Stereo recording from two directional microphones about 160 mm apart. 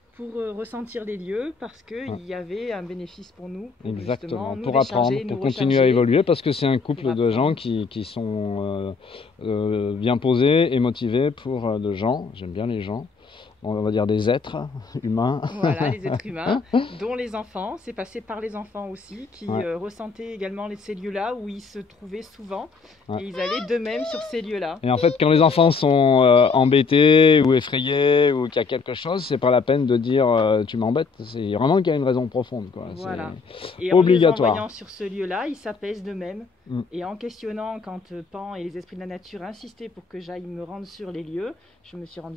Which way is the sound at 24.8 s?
40° left (ahead or behind).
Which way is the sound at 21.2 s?
5° right (ahead or behind).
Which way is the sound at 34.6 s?
5° right (ahead or behind).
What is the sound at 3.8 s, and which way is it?
Speech, 40° left (ahead or behind).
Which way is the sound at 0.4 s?
15° right (ahead or behind).